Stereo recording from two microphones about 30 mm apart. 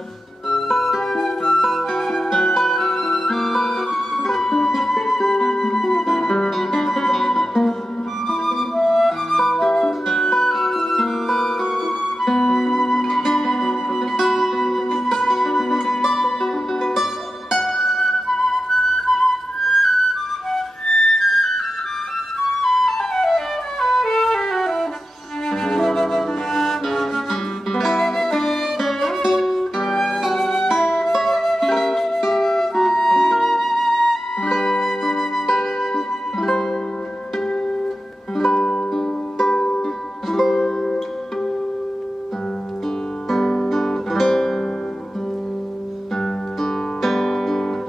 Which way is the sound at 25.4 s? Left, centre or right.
Left.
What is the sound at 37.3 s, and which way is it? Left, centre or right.
Music, left.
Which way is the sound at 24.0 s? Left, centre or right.
Centre.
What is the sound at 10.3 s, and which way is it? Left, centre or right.
Flute, centre.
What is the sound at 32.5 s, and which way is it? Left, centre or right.
Flute, centre.